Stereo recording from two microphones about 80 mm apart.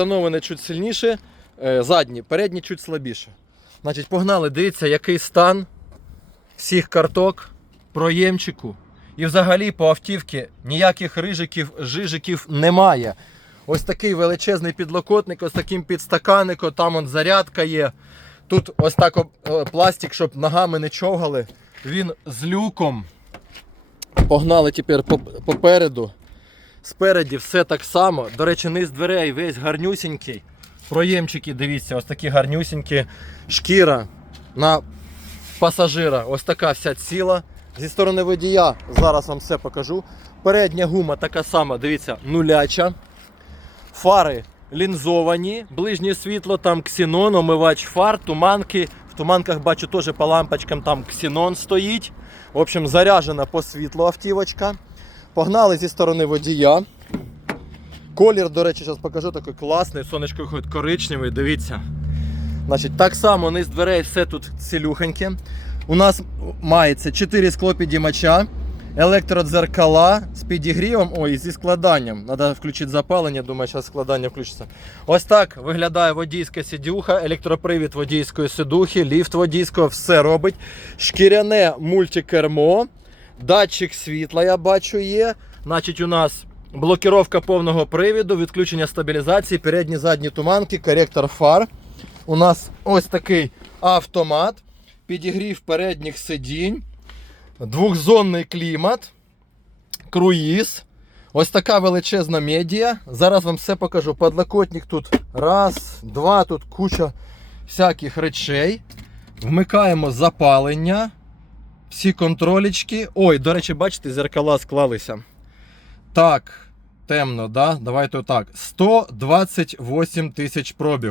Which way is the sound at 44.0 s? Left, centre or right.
Right.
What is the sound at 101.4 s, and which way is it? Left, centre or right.
Speech, centre.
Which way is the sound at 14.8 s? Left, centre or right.
Right.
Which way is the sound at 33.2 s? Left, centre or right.
Right.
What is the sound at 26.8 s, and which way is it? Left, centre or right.
A man's voice, right.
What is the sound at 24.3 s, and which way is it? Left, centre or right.
Speech, right.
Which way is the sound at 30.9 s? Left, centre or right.
Centre.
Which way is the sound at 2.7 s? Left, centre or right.
Right.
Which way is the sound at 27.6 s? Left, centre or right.
Centre.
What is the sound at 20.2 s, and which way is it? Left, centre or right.
A man's voice, right.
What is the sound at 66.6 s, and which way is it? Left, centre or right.
Speech, right.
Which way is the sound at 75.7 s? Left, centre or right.
Centre.